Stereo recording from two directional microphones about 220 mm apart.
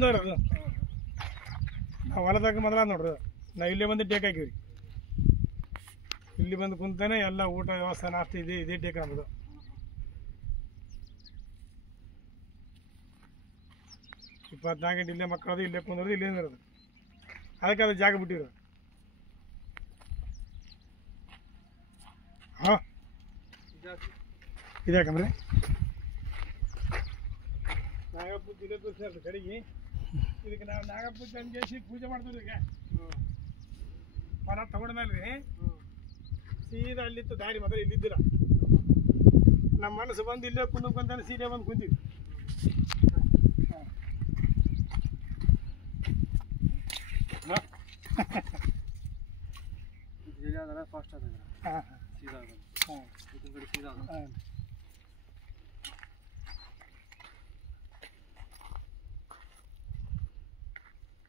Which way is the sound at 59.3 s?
25° right (ahead or behind).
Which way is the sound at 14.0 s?
40° left (ahead or behind).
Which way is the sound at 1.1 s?
Centre (ahead or behind).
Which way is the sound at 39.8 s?
20° right (ahead or behind).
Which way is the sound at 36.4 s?
35° right (ahead or behind).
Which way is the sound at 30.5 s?
35° right (ahead or behind).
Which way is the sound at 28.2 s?
40° right (ahead or behind).